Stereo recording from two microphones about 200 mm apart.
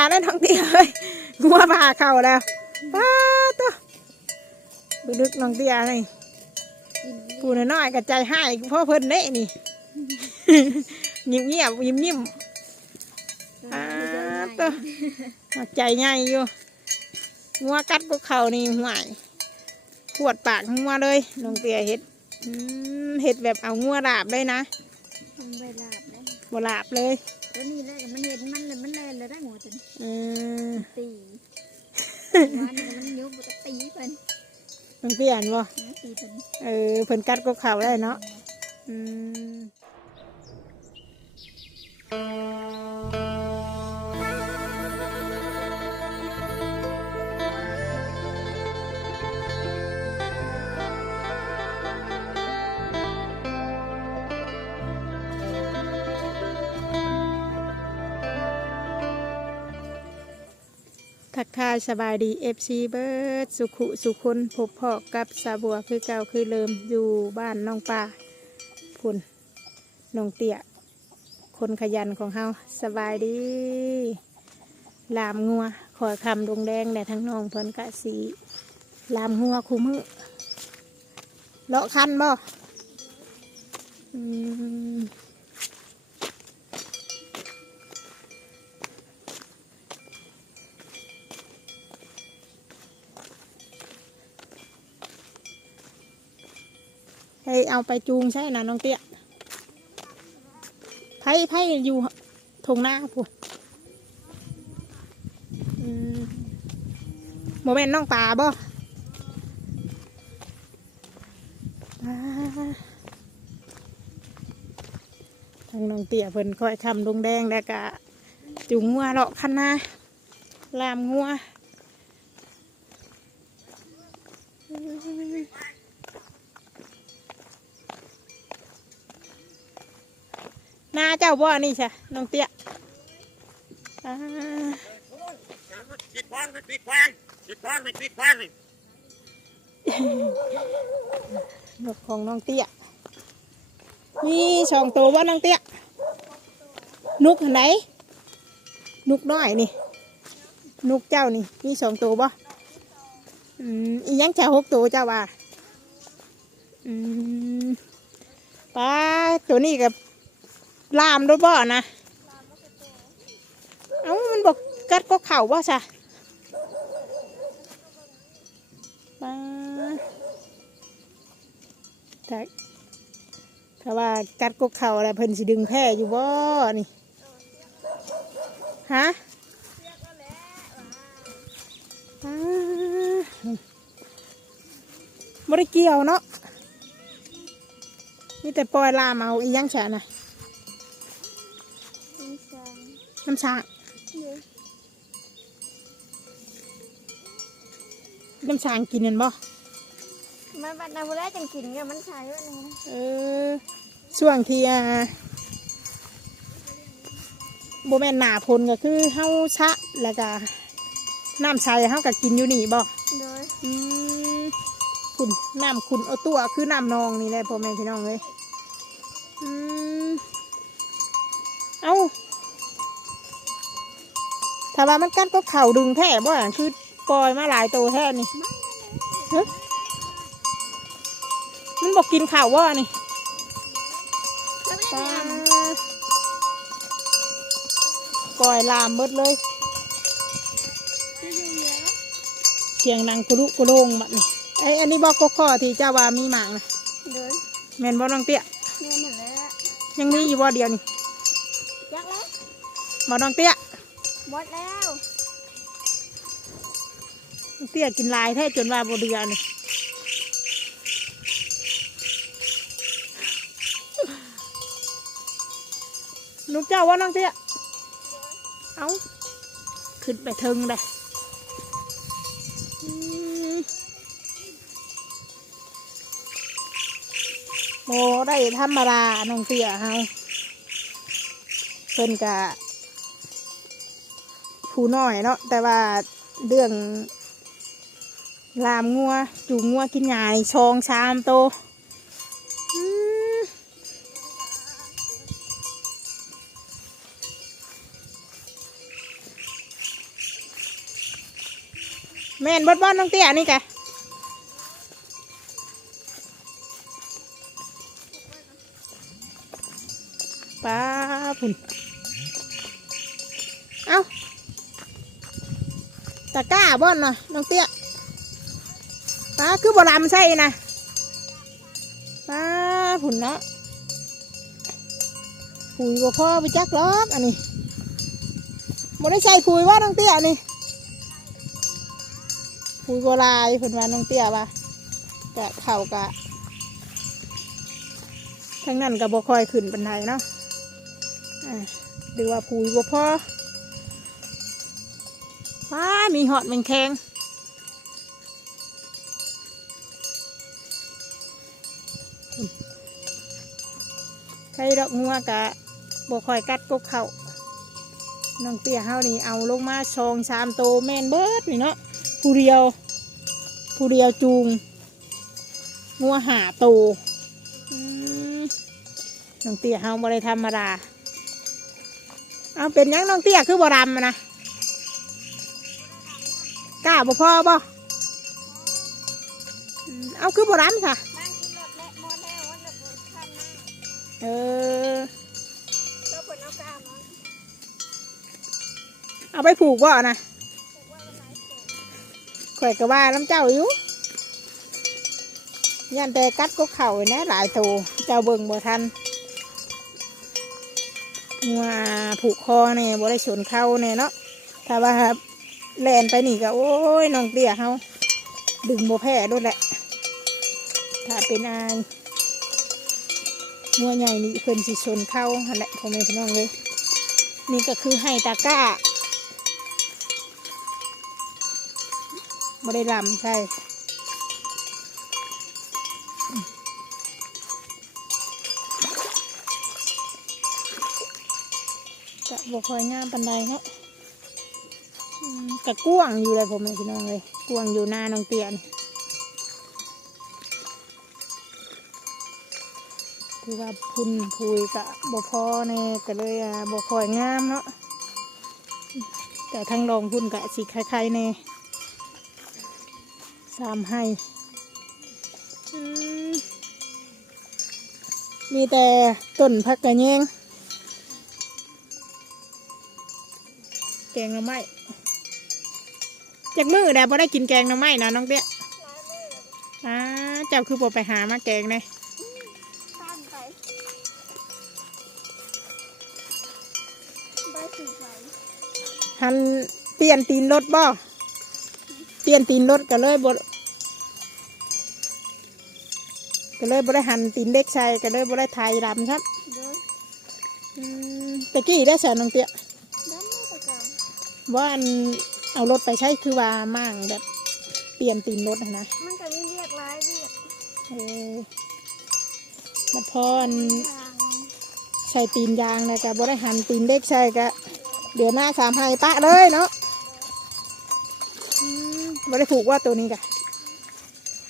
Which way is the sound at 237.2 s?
20° right (ahead or behind).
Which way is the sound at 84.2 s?
15° right (ahead or behind).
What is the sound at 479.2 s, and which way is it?
Speech, 15° right (ahead or behind).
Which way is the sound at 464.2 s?
10° right (ahead or behind).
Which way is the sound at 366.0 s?
25° right (ahead or behind).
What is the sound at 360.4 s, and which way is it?
Speech, 25° right (ahead or behind).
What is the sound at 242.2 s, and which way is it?
Music, 50° left (ahead or behind).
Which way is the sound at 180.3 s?
5° right (ahead or behind).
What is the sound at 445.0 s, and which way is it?
Speech, 15° left (ahead or behind).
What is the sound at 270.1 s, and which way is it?
Speech, 10° right (ahead or behind).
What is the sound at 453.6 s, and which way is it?
Speech, 5° right (ahead or behind).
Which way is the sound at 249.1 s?
25° left (ahead or behind).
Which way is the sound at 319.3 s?
15° right (ahead or behind).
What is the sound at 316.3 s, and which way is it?
Speech, 15° right (ahead or behind).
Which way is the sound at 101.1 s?
20° right (ahead or behind).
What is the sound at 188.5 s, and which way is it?
Speech, 10° right (ahead or behind).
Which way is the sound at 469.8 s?
40° right (ahead or behind).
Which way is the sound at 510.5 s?
60° right (ahead or behind).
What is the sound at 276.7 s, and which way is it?
Jingle bell, 5° right (ahead or behind).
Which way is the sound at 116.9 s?
20° right (ahead or behind).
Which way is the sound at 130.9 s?
5° right (ahead or behind).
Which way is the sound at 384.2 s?
15° right (ahead or behind).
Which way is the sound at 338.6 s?
15° right (ahead or behind).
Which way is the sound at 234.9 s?
15° right (ahead or behind).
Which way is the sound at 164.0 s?
10° left (ahead or behind).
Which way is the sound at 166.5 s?
55° right (ahead or behind).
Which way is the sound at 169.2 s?
10° right (ahead or behind).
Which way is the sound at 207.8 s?
15° right (ahead or behind).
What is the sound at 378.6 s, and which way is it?
Music, 40° left (ahead or behind).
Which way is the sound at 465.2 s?
50° left (ahead or behind).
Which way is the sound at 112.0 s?
15° right (ahead or behind).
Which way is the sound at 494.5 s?
20° right (ahead or behind).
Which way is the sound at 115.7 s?
20° right (ahead or behind).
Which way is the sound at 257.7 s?
10° left (ahead or behind).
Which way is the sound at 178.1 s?
50° right (ahead or behind).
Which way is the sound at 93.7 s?
5° right (ahead or behind).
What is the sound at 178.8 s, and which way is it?
Speech, 10° right (ahead or behind).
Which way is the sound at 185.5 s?
10° right (ahead or behind).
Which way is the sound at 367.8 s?
30° right (ahead or behind).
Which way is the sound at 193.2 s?
15° right (ahead or behind).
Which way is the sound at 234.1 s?
10° right (ahead or behind).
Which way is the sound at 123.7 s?
10° left (ahead or behind).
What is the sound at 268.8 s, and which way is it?
Speech, 5° right (ahead or behind).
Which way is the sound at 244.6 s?
20° right (ahead or behind).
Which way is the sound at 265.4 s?
20° left (ahead or behind).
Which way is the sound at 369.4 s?
10° right (ahead or behind).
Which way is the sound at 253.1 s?
5° left (ahead or behind).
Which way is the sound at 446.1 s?
5° right (ahead or behind).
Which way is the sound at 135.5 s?
5° left (ahead or behind).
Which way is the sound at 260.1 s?
40° left (ahead or behind).